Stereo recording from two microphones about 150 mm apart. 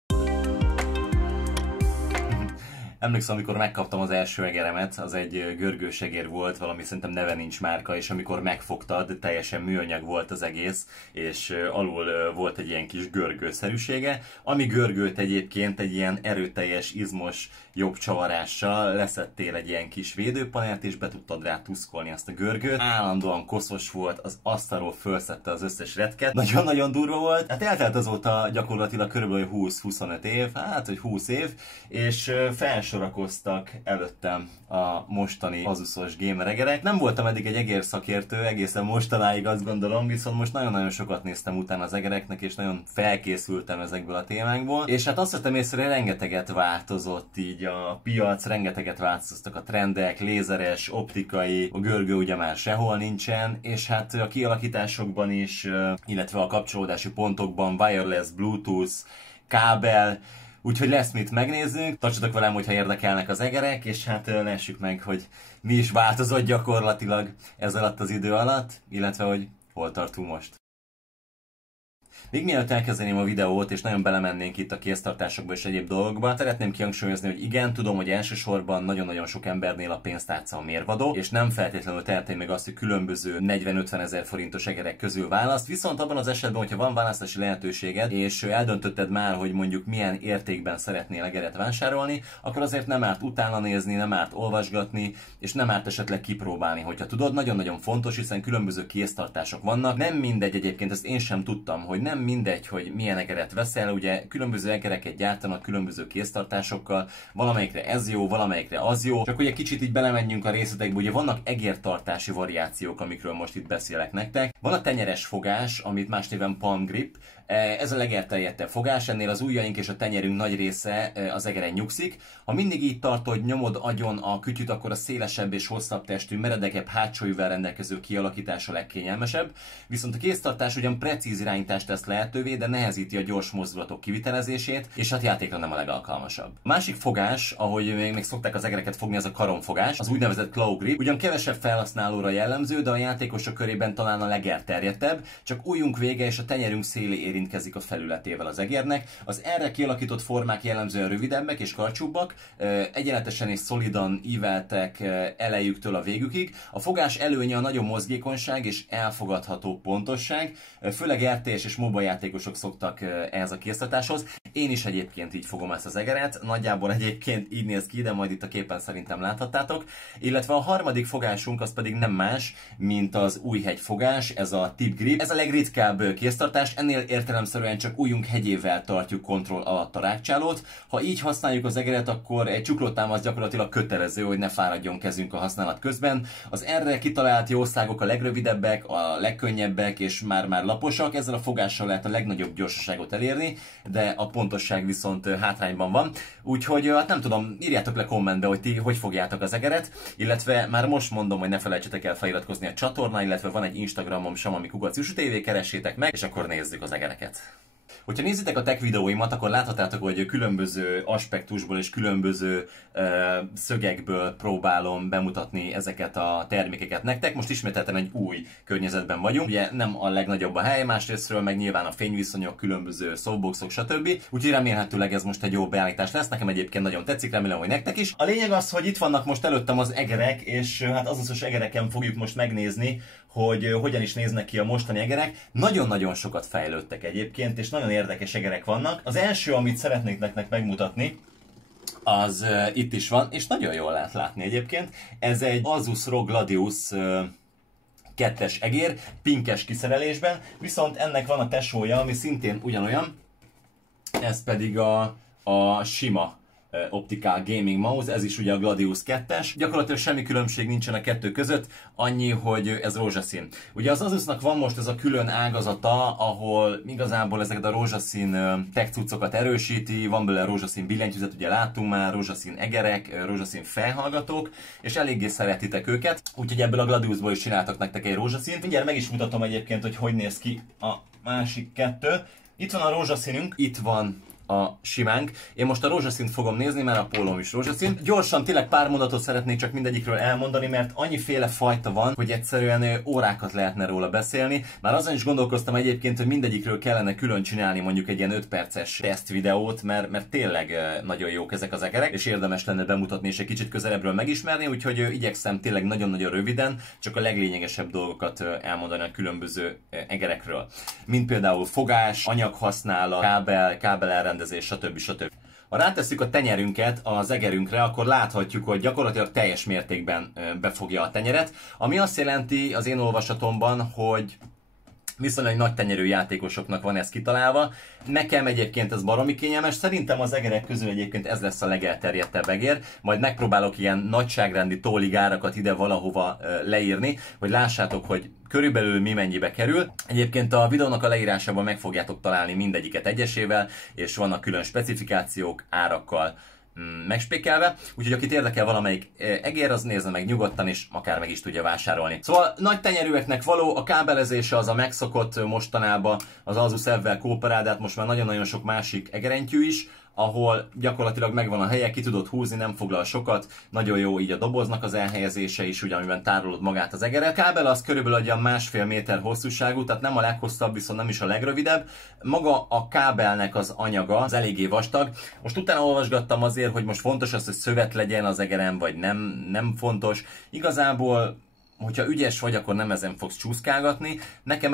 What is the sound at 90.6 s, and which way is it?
Speech, 20° right (ahead or behind).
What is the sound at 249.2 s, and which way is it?
Speech, 20° right (ahead or behind).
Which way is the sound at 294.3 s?
20° right (ahead or behind).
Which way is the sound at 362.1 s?
20° right (ahead or behind).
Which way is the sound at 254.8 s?
25° right (ahead or behind).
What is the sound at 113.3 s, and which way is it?
Speech, 20° right (ahead or behind).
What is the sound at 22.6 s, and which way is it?
Speech, 20° right (ahead or behind).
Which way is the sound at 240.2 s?
5° left (ahead or behind).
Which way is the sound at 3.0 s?
20° right (ahead or behind).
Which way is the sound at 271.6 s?
20° right (ahead or behind).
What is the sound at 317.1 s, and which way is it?
Speech, 25° right (ahead or behind).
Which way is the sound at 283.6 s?
20° right (ahead or behind).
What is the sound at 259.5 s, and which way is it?
Speech, 20° right (ahead or behind).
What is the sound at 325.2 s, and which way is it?
Speech, 15° right (ahead or behind).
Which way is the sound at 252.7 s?
30° right (ahead or behind).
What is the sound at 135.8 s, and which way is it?
Speech, 20° right (ahead or behind).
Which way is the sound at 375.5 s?
10° right (ahead or behind).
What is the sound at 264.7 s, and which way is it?
Speech, 20° right (ahead or behind).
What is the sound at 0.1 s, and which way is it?
Music, centre (ahead or behind).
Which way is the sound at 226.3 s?
20° right (ahead or behind).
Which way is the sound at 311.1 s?
25° right (ahead or behind).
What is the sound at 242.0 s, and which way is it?
Speech, 30° right (ahead or behind).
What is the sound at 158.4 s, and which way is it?
Speech, 20° right (ahead or behind).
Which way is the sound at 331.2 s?
20° right (ahead or behind).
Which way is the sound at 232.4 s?
10° right (ahead or behind).